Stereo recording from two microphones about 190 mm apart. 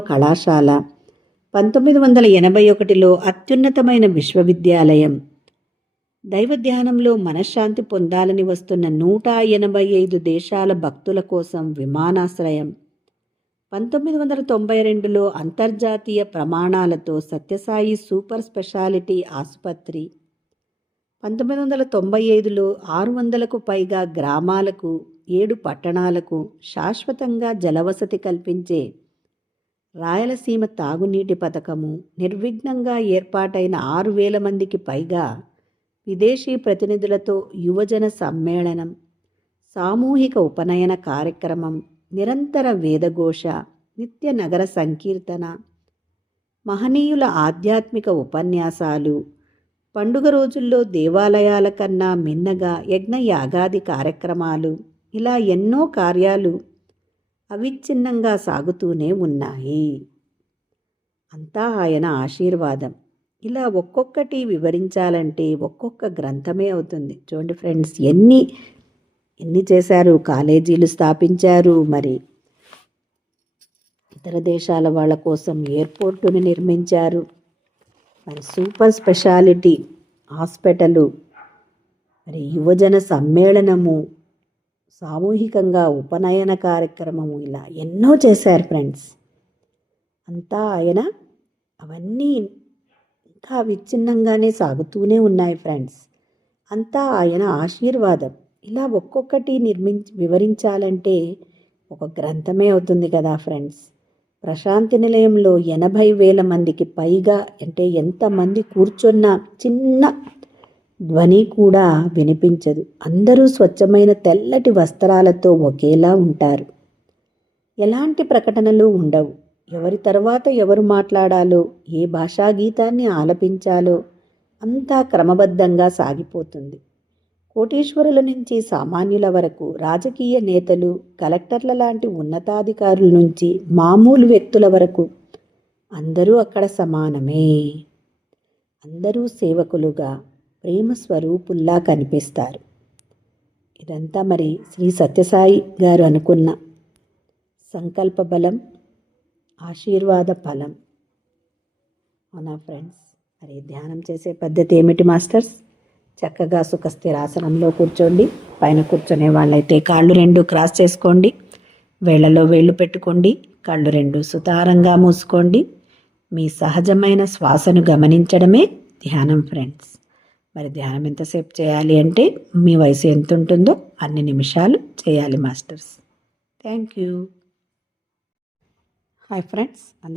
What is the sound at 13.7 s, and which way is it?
Speech, 30° right (ahead or behind).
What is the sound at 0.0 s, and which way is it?
Speech, 25° right (ahead or behind).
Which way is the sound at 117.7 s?
20° right (ahead or behind).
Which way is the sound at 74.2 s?
25° right (ahead or behind).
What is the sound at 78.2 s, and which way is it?
A woman's voice, 20° right (ahead or behind).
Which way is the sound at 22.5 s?
25° right (ahead or behind).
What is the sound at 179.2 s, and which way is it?
Speech, 20° right (ahead or behind).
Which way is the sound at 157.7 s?
15° right (ahead or behind).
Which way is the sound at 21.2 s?
30° right (ahead or behind).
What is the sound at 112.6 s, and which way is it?
A woman's voice, 20° right (ahead or behind).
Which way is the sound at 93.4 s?
20° right (ahead or behind).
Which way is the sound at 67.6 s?
25° right (ahead or behind).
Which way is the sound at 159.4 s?
25° right (ahead or behind).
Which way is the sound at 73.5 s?
45° right (ahead or behind).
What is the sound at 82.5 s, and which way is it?
A woman's voice, 20° right (ahead or behind).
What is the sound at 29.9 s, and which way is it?
Speech, 25° right (ahead or behind).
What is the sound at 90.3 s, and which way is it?
Speech, 20° right (ahead or behind).